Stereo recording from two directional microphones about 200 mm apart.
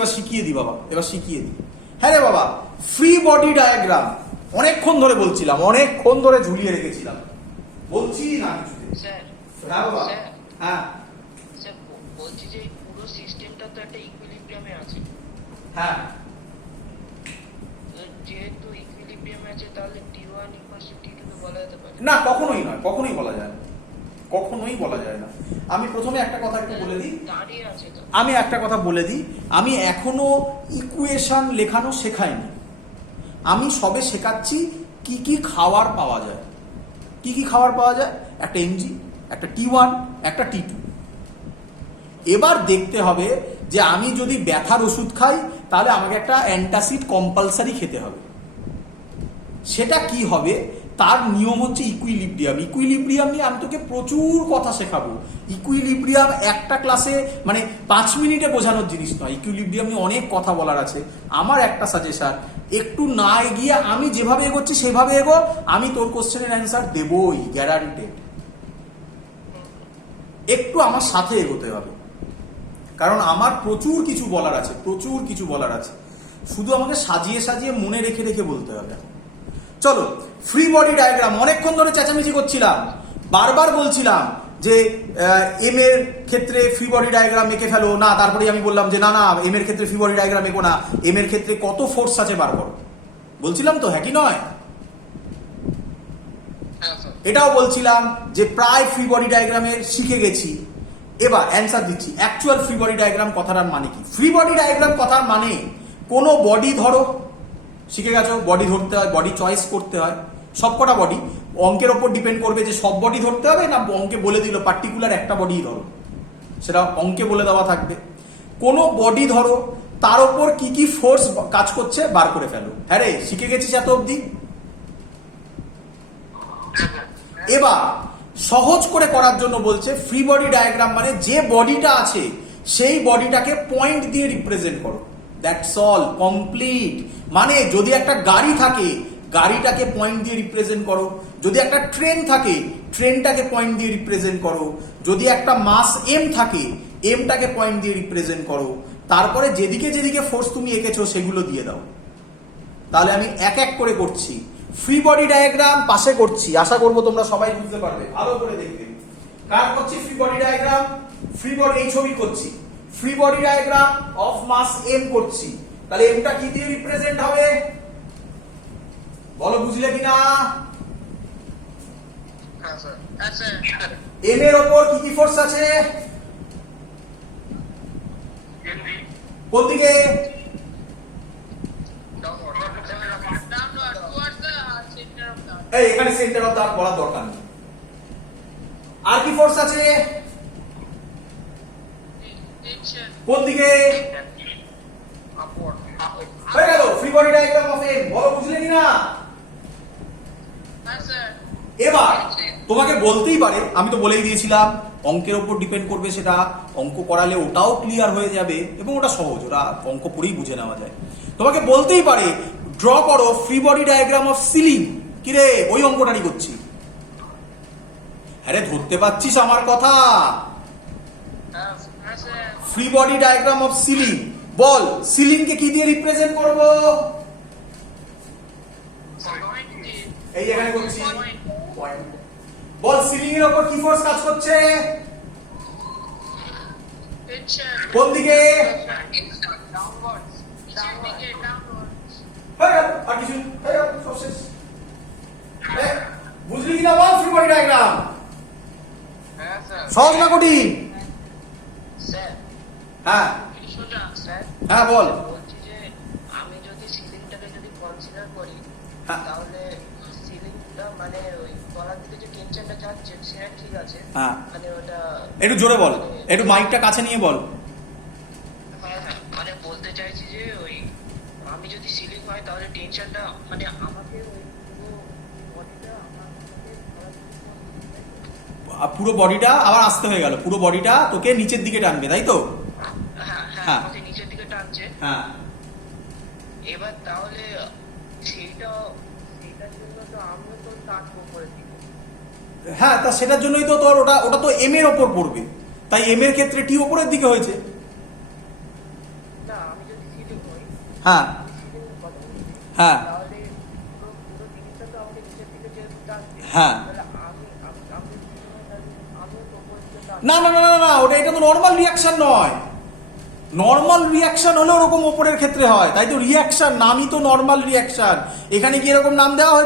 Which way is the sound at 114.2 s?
25° left (ahead or behind).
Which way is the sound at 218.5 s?
30° left (ahead or behind).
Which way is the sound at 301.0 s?
20° left (ahead or behind).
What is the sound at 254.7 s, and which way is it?
A man's voice, 25° left (ahead or behind).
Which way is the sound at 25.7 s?
20° left (ahead or behind).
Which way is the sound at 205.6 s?
30° left (ahead or behind).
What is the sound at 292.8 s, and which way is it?
Speech, 40° left (ahead or behind).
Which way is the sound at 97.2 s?
20° left (ahead or behind).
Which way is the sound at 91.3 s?
20° left (ahead or behind).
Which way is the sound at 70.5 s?
20° left (ahead or behind).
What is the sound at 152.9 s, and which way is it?
A man's voice, 20° left (ahead or behind).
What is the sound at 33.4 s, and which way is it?
A man's voice, 20° left (ahead or behind).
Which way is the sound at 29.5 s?
30° left (ahead or behind).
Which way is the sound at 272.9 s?
55° left (ahead or behind).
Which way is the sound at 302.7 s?
30° left (ahead or behind).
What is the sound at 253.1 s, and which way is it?
A man's voice, 10° left (ahead or behind).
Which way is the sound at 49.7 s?
25° left (ahead or behind).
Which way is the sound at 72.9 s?
20° left (ahead or behind).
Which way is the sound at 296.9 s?
30° left (ahead or behind).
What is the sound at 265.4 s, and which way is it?
A man's voice, 40° left (ahead or behind).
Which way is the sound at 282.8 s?
55° left (ahead or behind).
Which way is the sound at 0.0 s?
30° left (ahead or behind).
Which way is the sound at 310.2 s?
30° left (ahead or behind).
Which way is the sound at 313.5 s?
30° left (ahead or behind).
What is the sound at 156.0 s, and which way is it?
Speech, 10° left (ahead or behind).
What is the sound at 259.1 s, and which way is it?
A man's voice, 10° left (ahead or behind).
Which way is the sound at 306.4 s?
30° left (ahead or behind).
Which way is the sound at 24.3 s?
10° left (ahead or behind).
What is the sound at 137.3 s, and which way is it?
A man's voice, 25° left (ahead or behind).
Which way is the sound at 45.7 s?
25° left (ahead or behind).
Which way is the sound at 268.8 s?
55° left (ahead or behind).